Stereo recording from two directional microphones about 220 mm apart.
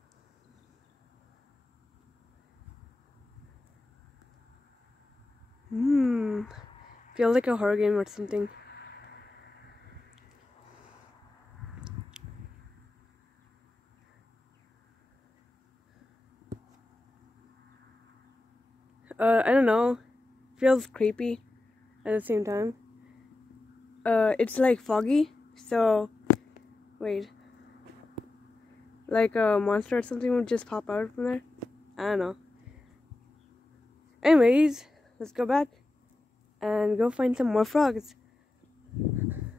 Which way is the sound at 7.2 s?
5° right (ahead or behind).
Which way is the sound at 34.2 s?
5° right (ahead or behind).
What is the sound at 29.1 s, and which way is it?
Speech, 5° left (ahead or behind).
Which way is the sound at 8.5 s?
45° left (ahead or behind).